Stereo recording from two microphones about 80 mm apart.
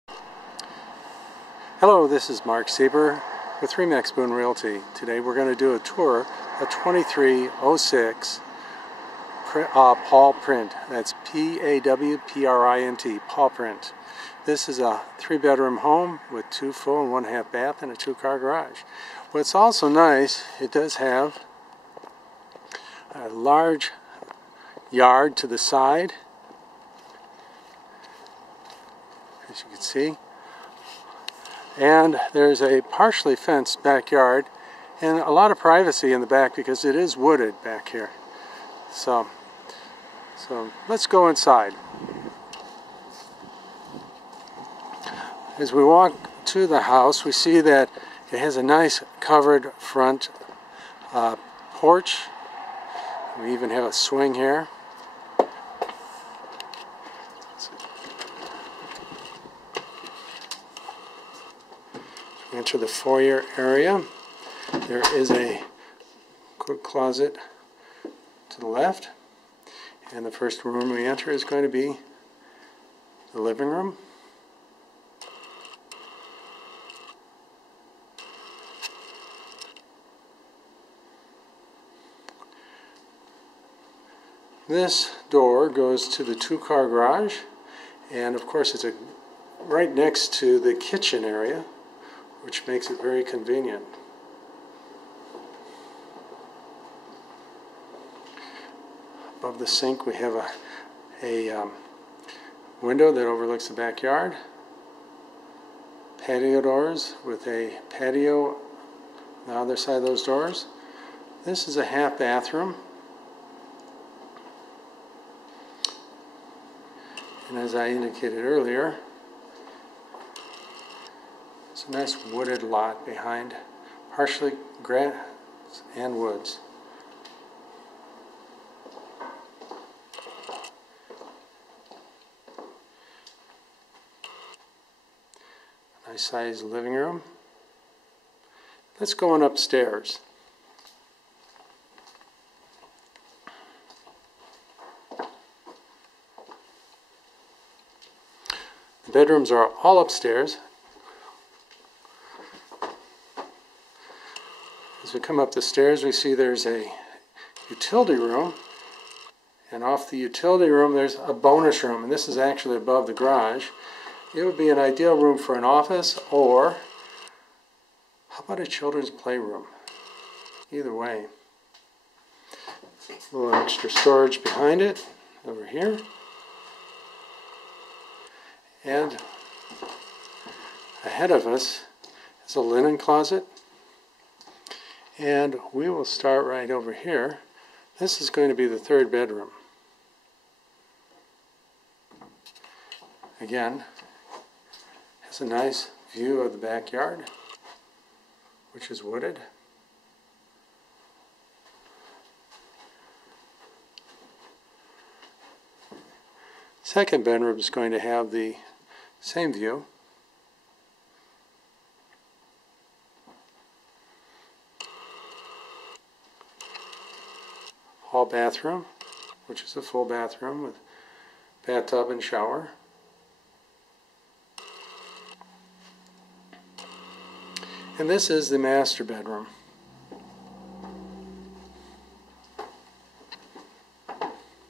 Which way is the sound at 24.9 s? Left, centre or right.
Centre.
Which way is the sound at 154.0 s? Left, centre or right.
Centre.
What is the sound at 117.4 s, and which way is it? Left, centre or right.
Speech, centre.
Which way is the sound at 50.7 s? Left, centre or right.
Centre.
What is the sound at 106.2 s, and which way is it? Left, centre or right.
Speech, centre.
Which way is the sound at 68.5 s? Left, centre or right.
Centre.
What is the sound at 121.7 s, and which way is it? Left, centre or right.
Speech, centre.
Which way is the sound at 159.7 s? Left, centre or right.
Centre.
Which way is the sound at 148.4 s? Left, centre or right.
Centre.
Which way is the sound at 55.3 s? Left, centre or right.
Centre.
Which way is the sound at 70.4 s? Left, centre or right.
Centre.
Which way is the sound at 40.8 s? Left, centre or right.
Centre.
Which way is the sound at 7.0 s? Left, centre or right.
Centre.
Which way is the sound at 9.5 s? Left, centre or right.
Centre.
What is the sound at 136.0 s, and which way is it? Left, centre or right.
Speech, centre.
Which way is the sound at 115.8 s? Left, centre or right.
Centre.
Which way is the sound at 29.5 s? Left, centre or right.
Centre.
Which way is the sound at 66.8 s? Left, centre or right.
Centre.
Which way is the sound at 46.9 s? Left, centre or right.
Centre.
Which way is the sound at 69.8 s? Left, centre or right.
Centre.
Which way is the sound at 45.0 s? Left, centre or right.
Centre.